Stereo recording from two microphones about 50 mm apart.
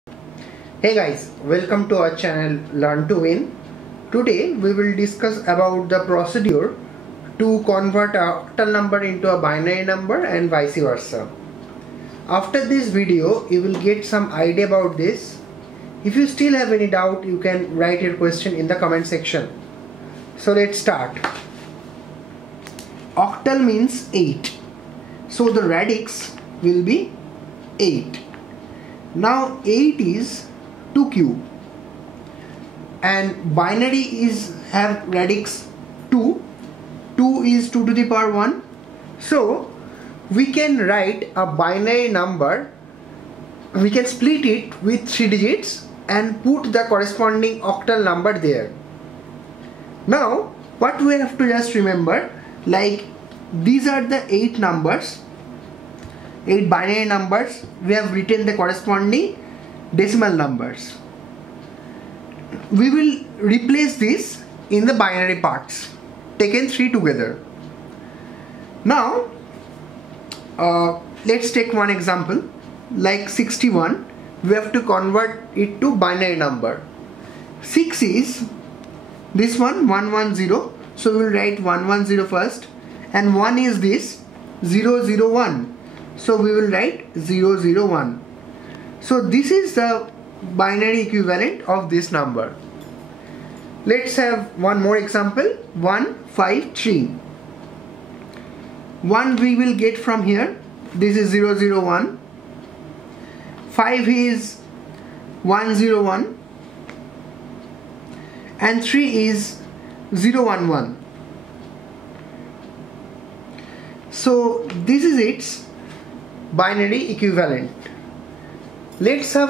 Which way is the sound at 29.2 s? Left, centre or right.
Centre.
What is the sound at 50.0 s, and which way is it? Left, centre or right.
Speech, left.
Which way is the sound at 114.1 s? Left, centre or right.
Centre.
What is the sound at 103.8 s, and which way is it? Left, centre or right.
A woman's voice, centre.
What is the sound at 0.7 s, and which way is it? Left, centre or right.
Speech, left.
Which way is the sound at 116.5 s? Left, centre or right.
Left.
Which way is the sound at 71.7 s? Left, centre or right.
Left.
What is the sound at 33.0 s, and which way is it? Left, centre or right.
A woman's voice, left.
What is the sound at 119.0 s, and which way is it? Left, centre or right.
A woman's voice, left.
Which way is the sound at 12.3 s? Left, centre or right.
Left.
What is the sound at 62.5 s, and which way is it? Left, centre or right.
Speech, centre.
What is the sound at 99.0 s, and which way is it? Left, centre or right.
A woman's voice, centre.